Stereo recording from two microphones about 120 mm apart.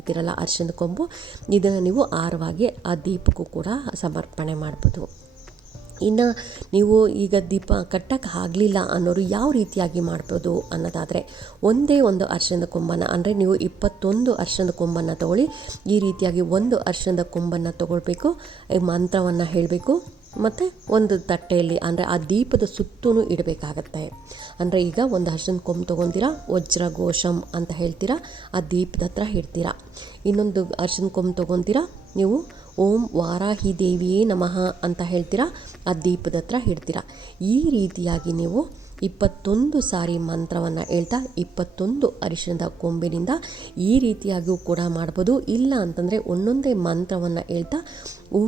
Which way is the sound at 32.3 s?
30° right (ahead or behind).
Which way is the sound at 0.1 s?
40° right (ahead or behind).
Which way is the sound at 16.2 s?
40° right (ahead or behind).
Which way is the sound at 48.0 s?
25° right (ahead or behind).